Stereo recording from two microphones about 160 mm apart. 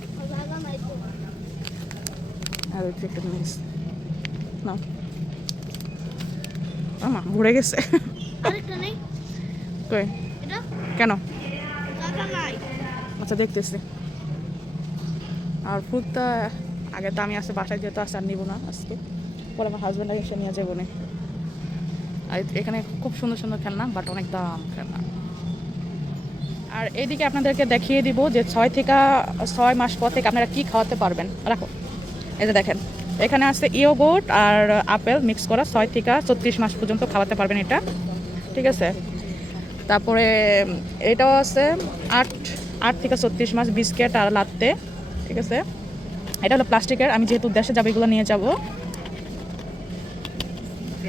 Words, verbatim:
আর ওই একটা মিস না আমা ঘুরে গেছে আরেকটা নেই কই এটা কেন টাকা নাই আচ্ছা দেখতেছি আর ফুলটা আগে তো আমি আসে বাসায় যেতে আসতে আর নিব না আজকে পরে আমার হাজব্যান্ড এসে নিয়ে যাবো না আর এখানে খুব সুন্দর সুন্দর খেলনা বাট অনেক দাম খেলনা আর এইদিকে আপনাদেরকে দেখিয়ে দিব যে ছয় থেকে ছয় মাস পর থেকে আপনারা কী খাওয়াতে পারবেন রাখো এই যে দেখেন এখানে আছে ইয়োগurt আর আপেল মিক্স করা ছয় থেকে ছত্রিশ মাস পর্যন্ত খাওয়াতে পারবেন এটা ঠিক আছে তারপরে এটাও আছে আট আট থেকে ছত্রিশ মাস বিস্কিট আর লাত্তে ঠিক আছে এটা হলো প্লাস্টিকের আমি যেহেতু দেশে যাবো এগুলো নিয়ে যাবো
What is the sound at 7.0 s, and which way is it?
Speech, 10° left (ahead or behind).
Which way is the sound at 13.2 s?
40° left (ahead or behind).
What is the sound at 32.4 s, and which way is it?
Speech, 5° left (ahead or behind).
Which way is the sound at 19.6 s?
30° left (ahead or behind).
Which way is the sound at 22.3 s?
15° left (ahead or behind).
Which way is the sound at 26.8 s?
5° left (ahead or behind).